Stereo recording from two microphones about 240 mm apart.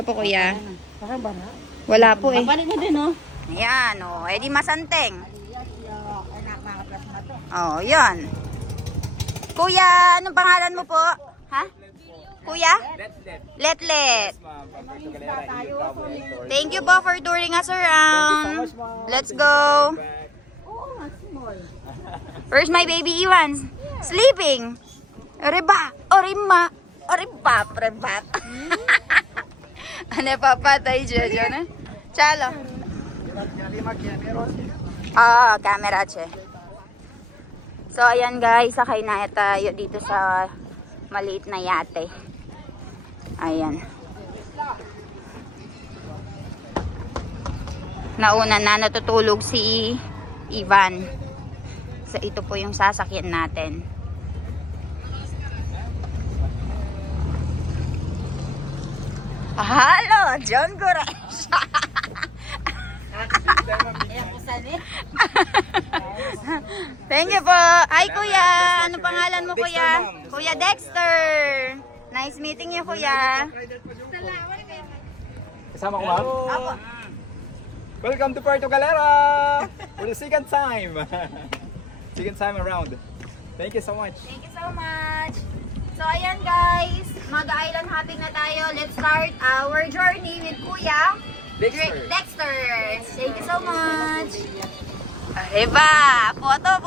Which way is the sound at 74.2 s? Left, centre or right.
Left.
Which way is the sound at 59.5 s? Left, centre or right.
Centre.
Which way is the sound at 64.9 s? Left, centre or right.
Centre.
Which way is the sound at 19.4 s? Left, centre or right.
Centre.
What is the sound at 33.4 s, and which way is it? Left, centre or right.
Vehicle, centre.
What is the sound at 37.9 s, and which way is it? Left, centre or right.
Speech, centre.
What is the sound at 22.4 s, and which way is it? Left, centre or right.
A woman's voice, centre.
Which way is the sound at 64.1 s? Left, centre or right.
Right.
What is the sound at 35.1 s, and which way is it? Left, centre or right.
Speech, centre.